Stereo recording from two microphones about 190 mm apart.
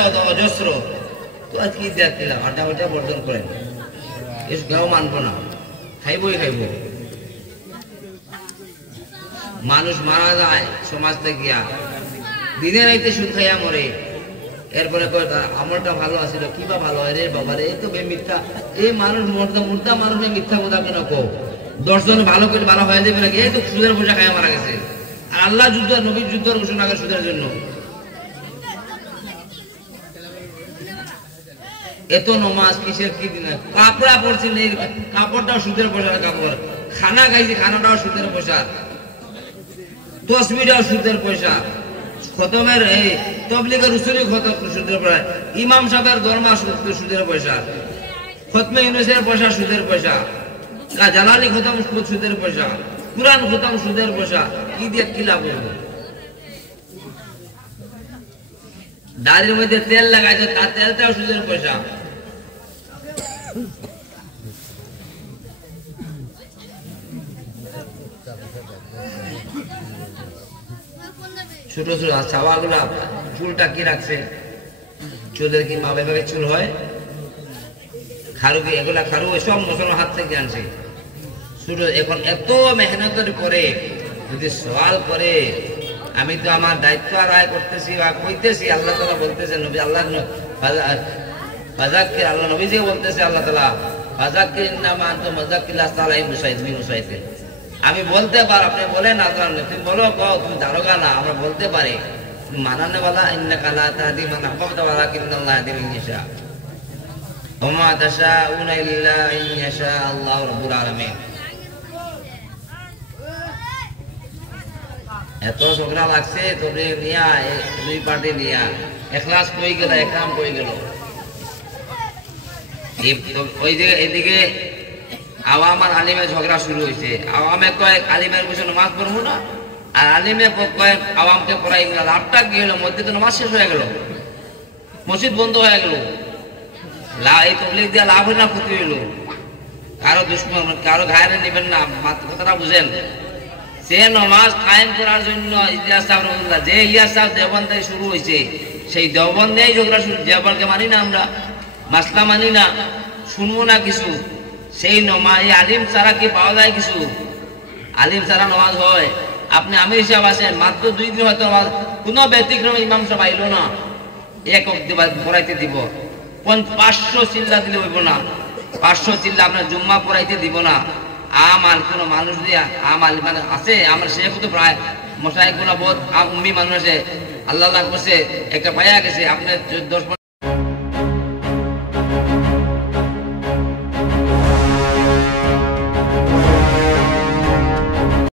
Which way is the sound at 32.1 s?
45° right (ahead or behind).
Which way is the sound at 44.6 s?
45° right (ahead or behind).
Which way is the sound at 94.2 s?
45° right (ahead or behind).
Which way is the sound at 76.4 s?
45° right (ahead or behind).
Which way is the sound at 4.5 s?
45° right (ahead or behind).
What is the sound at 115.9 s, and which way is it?
A man's voice, 45° right (ahead or behind).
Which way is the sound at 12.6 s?
45° right (ahead or behind).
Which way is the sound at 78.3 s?
45° right (ahead or behind).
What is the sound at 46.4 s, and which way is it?
A man's voice, 45° right (ahead or behind).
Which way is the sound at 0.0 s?
45° right (ahead or behind).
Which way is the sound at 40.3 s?
45° right (ahead or behind).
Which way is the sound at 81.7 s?
40° right (ahead or behind).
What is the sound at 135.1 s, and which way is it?
A man's voice, 60° right (ahead or behind).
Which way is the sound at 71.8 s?
45° right (ahead or behind).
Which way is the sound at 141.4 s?
60° right (ahead or behind).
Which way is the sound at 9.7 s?
45° right (ahead or behind).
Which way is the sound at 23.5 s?
45° right (ahead or behind).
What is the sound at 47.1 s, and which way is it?
A man's voice, 45° right (ahead or behind).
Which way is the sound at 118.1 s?
50° right (ahead or behind).